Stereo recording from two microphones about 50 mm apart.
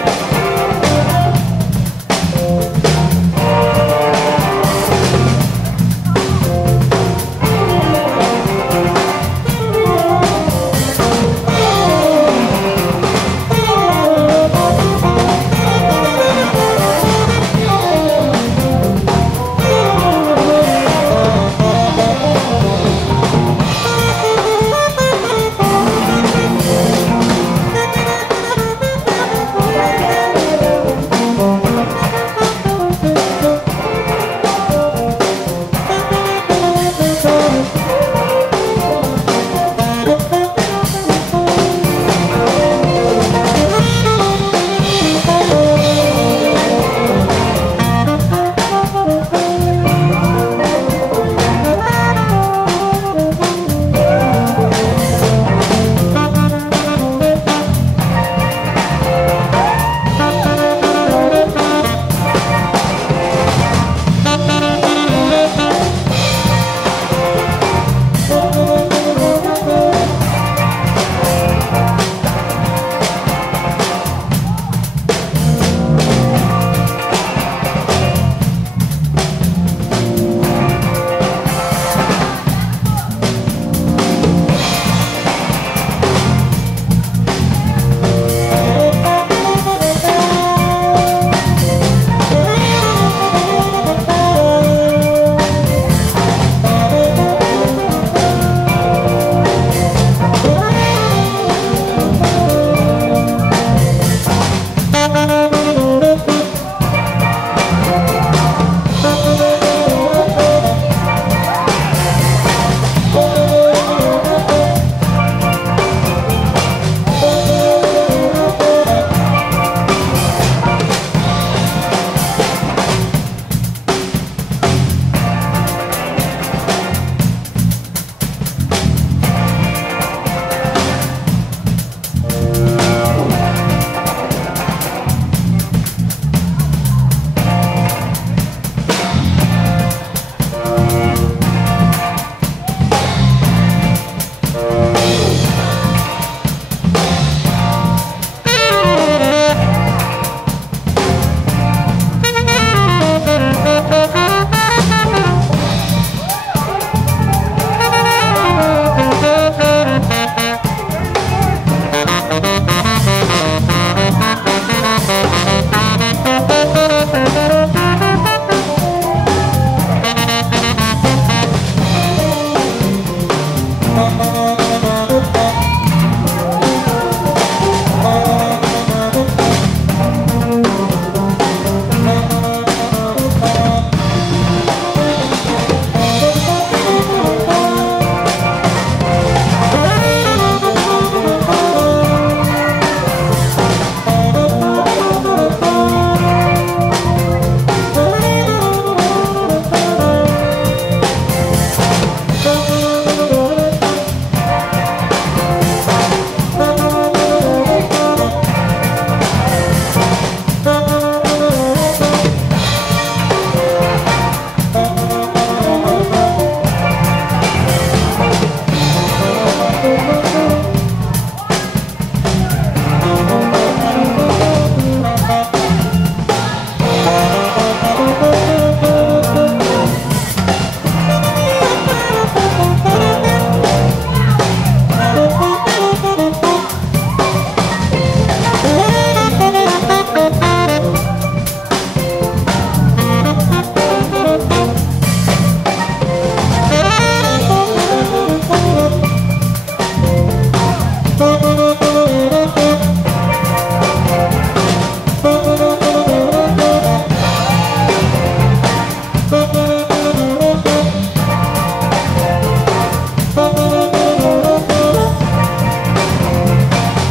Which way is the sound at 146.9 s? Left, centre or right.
Centre.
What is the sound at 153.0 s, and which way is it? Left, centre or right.
Music, centre.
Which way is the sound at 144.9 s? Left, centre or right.
Centre.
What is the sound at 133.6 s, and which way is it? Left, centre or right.
Music, centre.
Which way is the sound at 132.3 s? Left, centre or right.
Centre.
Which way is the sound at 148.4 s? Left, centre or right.
Left.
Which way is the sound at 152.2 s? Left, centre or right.
Left.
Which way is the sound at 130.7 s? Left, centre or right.
Centre.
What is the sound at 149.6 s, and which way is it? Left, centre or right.
Music, centre.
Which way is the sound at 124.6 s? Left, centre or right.
Centre.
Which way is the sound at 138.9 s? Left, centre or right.
Centre.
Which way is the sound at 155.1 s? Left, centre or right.
Centre.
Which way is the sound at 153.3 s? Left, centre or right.
Left.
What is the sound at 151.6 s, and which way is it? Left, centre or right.
Music, right.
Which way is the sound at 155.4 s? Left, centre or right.
Centre.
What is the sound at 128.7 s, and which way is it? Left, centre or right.
Music, centre.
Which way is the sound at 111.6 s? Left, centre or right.
Centre.